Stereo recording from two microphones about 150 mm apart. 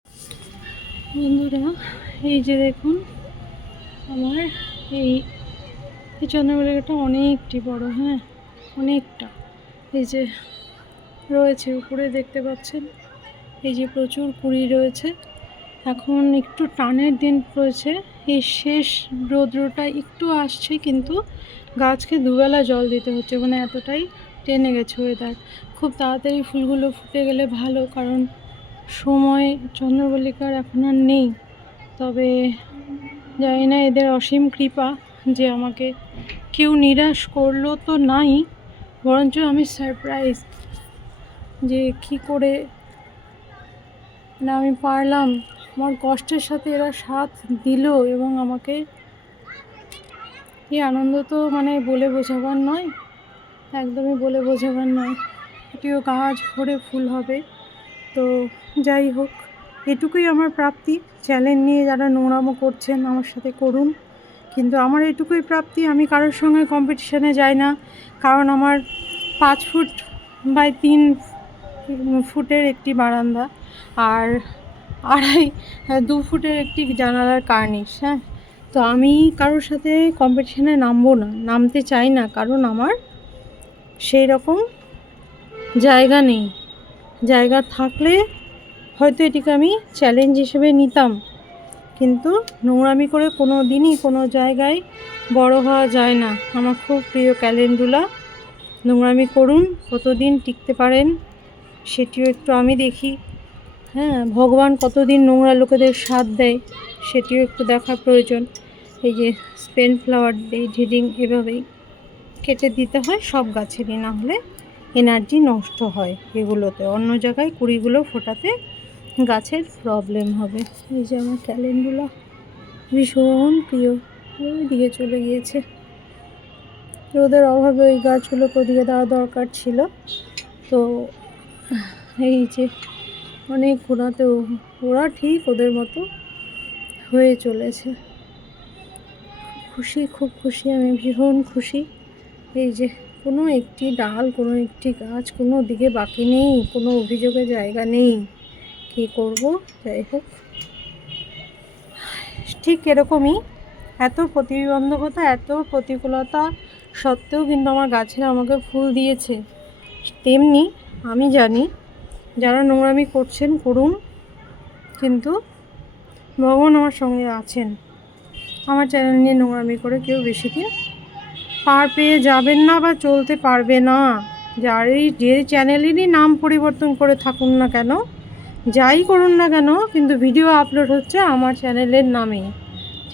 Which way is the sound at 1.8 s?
15° left (ahead or behind).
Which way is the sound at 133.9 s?
20° left (ahead or behind).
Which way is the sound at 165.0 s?
20° left (ahead or behind).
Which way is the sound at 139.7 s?
20° left (ahead or behind).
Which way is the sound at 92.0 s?
10° left (ahead or behind).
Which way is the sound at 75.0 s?
10° left (ahead or behind).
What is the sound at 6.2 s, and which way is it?
Speech, 15° left (ahead or behind).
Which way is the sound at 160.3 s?
20° left (ahead or behind).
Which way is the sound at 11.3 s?
20° left (ahead or behind).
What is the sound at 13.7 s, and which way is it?
Speech, 25° left (ahead or behind).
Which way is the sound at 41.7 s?
5° left (ahead or behind).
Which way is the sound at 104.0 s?
10° right (ahead or behind).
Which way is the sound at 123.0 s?
25° left (ahead or behind).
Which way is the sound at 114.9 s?
20° left (ahead or behind).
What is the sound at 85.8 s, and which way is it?
A woman's voice, 5° left (ahead or behind).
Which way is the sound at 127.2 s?
20° left (ahead or behind).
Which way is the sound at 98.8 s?
10° left (ahead or behind).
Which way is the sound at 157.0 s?
10° left (ahead or behind).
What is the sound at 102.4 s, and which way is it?
Speech, 10° left (ahead or behind).